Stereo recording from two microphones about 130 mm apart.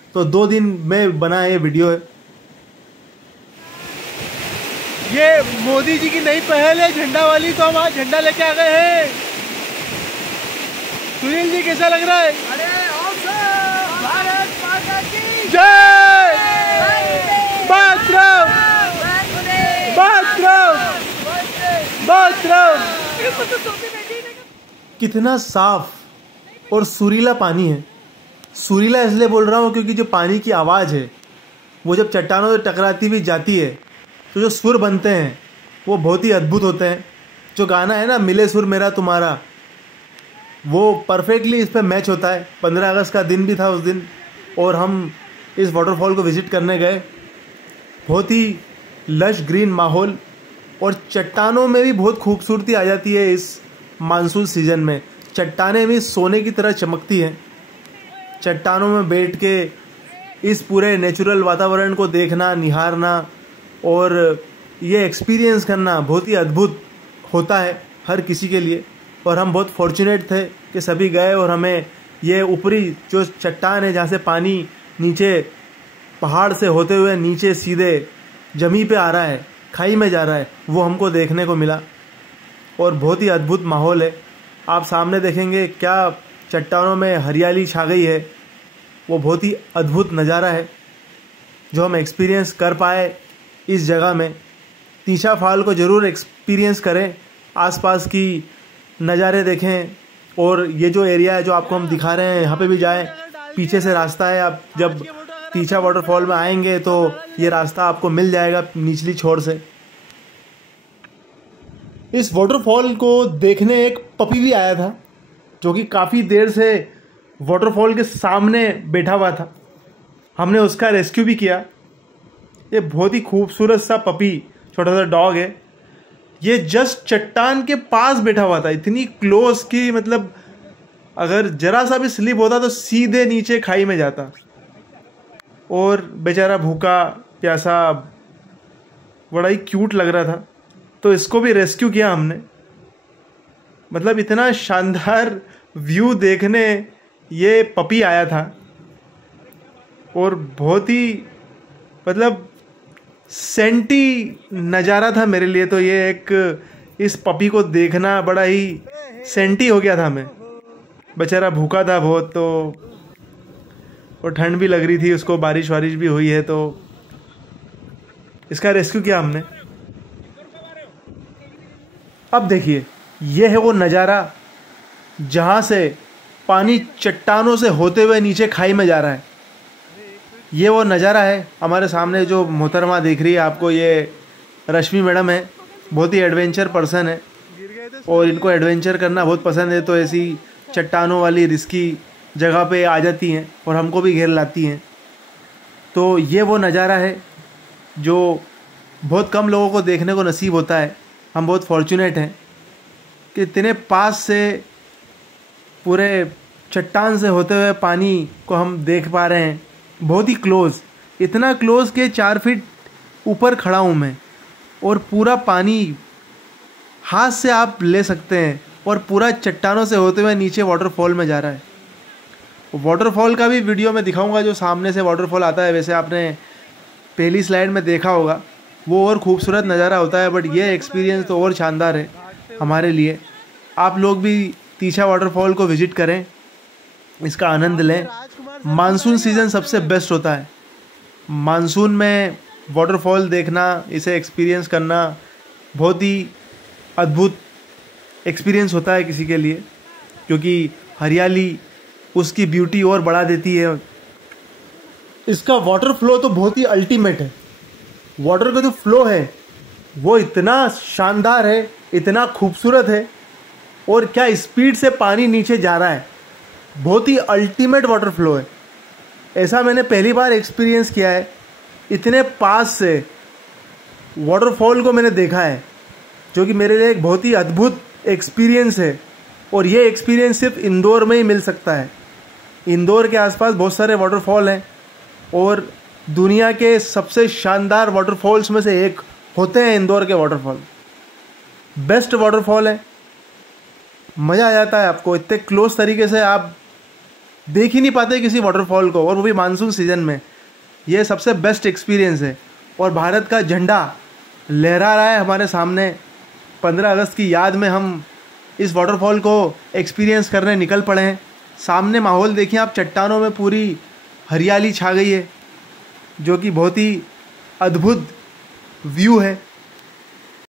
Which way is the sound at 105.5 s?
20° right (ahead or behind).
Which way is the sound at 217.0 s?
10° right (ahead or behind).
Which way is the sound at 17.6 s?
Centre (ahead or behind).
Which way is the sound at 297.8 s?
5° right (ahead or behind).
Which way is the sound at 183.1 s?
Centre (ahead or behind).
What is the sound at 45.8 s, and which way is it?
A man's voice, 30° right (ahead or behind).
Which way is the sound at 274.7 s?
15° right (ahead or behind).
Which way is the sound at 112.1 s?
35° right (ahead or behind).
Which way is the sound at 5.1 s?
5° right (ahead or behind).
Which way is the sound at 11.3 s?
5° right (ahead or behind).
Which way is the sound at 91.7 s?
25° right (ahead or behind).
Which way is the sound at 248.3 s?
5° right (ahead or behind).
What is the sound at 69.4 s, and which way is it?
Speech, 20° right (ahead or behind).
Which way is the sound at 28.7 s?
25° right (ahead or behind).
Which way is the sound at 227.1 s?
15° right (ahead or behind).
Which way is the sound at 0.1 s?
35° right (ahead or behind).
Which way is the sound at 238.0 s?
20° left (ahead or behind).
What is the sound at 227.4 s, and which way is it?
Speech, 5° right (ahead or behind).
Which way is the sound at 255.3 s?
40° right (ahead or behind).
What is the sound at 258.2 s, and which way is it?
Speech, 30° right (ahead or behind).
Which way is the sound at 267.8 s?
20° right (ahead or behind).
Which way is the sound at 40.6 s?
30° right (ahead or behind).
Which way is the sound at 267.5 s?
30° right (ahead or behind).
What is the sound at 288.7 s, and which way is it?
Speech, 20° right (ahead or behind).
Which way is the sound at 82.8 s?
25° right (ahead or behind).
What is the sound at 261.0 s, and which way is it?
A man's voice, 30° right (ahead or behind).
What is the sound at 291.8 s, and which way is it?
Speech, 15° right (ahead or behind).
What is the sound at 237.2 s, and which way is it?
Speech, 5° right (ahead or behind).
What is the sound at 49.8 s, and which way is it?
Speech, 40° right (ahead or behind).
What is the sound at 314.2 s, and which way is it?
Speech, centre (ahead or behind).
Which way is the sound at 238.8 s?
5° right (ahead or behind).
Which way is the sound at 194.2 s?
20° right (ahead or behind).